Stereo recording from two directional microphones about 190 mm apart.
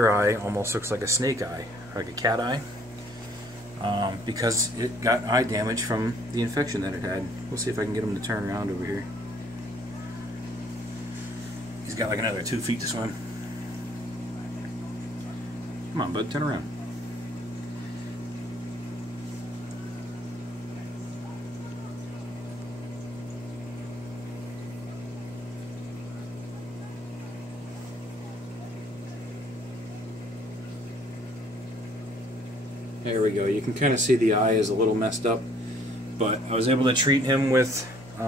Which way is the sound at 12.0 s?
20° right (ahead or behind).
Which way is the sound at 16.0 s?
25° right (ahead or behind).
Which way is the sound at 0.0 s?
15° right (ahead or behind).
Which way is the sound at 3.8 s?
25° right (ahead or behind).